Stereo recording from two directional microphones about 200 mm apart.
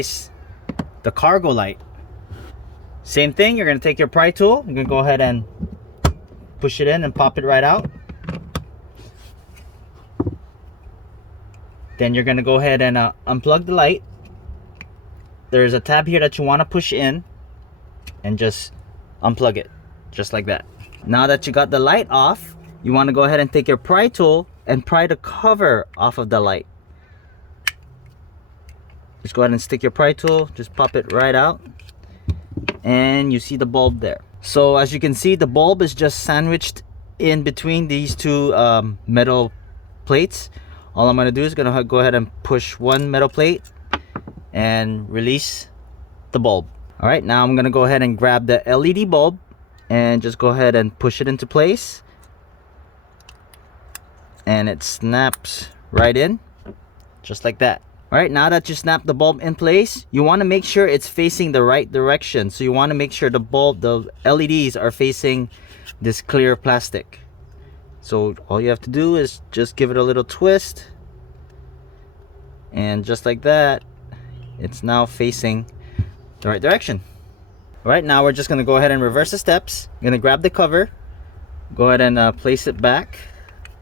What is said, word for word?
The cargo light. Same thing, you're going to take your pry tool, you're going to go ahead and push it in and pop it right out. Then you're going to go ahead and uh, unplug the light. There's a tab here that you want to push in and just unplug it, just like that. Now that you got the light off, you want to go ahead and take your pry tool and pry the cover off of the light. Just go ahead and stick your pry tool, just pop it right out, and you see the bulb there. So as you can see, the bulb is just sandwiched in between these two um, metal plates. All I'm going to do is going to go ahead and push one metal plate and release the bulb. All right, now I'm going to go ahead and grab the L E D bulb and just go ahead and push it into place. And it snaps right in, just like that. All right, now that you snap the bulb in place, you want to make sure it's facing the right direction. So you want to make sure the bulb, the L E Ds are facing this clear plastic. So all you have to do is just give it a little twist, and just like that, it's now facing the right direction. All right, now we're just going to go ahead and reverse the steps. I'm going to grab the cover, go ahead and uh, place it back.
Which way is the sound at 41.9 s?
55° left (ahead or behind).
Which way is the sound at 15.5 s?
45° left (ahead or behind).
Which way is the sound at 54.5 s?
55° left (ahead or behind).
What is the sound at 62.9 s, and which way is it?
Speech, 55° left (ahead or behind).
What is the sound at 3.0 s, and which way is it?
Speech, 60° left (ahead or behind).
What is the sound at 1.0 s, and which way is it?
Speech, 50° left (ahead or behind).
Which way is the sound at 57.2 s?
40° left (ahead or behind).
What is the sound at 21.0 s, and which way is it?
Speech, 55° left (ahead or behind).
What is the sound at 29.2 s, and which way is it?
Speech, 55° left (ahead or behind).